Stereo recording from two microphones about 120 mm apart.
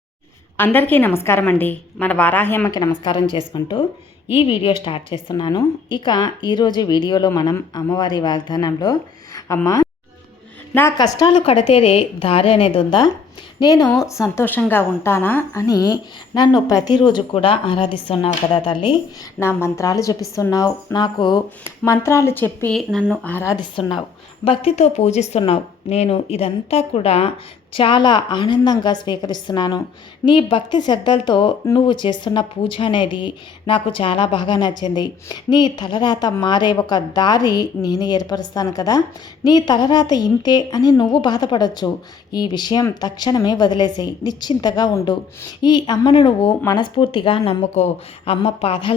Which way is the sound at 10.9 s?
35° left (ahead or behind).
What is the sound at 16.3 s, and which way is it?
A woman's voice, 35° left (ahead or behind).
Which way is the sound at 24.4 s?
60° left (ahead or behind).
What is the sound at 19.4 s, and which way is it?
Speech, 20° left (ahead or behind).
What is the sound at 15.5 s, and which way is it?
A woman's voice, 30° left (ahead or behind).